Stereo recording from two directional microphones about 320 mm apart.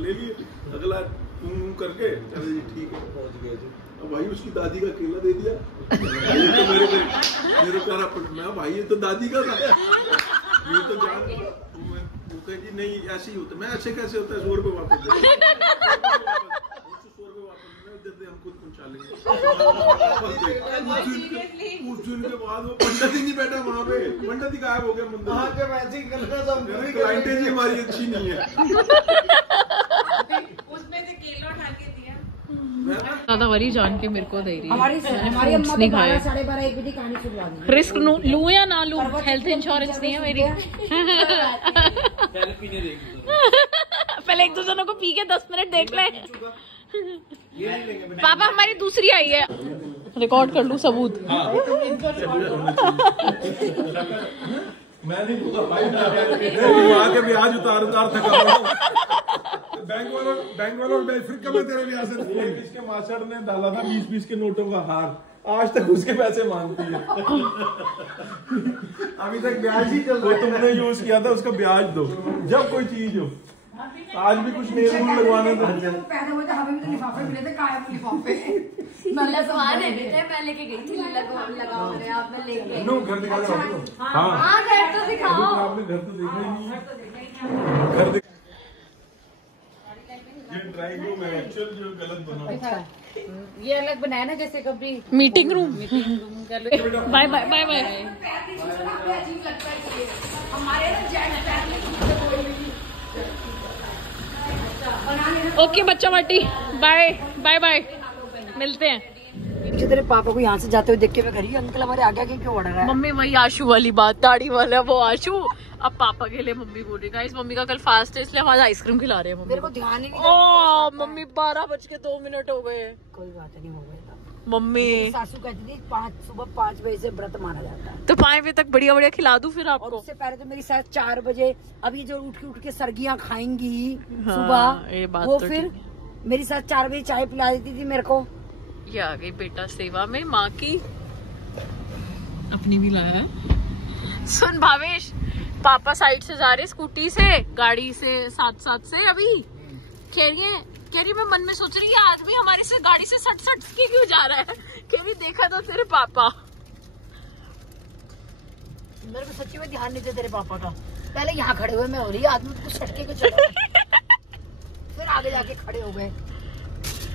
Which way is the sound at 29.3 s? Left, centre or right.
Centre.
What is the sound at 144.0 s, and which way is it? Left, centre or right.
A woman's voice, centre.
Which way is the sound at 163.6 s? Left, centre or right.
Right.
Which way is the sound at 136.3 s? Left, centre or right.
Centre.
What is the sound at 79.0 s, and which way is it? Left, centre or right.
A woman's voice, centre.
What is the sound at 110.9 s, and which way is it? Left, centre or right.
Speech, right.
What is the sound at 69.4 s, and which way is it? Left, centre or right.
A man's voice, centre.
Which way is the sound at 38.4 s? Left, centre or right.
Centre.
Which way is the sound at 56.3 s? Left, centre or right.
Centre.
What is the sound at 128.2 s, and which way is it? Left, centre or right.
Speech, right.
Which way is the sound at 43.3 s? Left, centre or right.
Centre.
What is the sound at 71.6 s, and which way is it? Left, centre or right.
A woman's voice, centre.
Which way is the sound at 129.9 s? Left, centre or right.
Centre.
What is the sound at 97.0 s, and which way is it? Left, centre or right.
Speech, centre.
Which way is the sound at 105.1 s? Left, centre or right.
Centre.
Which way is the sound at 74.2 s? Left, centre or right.
Centre.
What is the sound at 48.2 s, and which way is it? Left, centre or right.
A woman's voice, centre.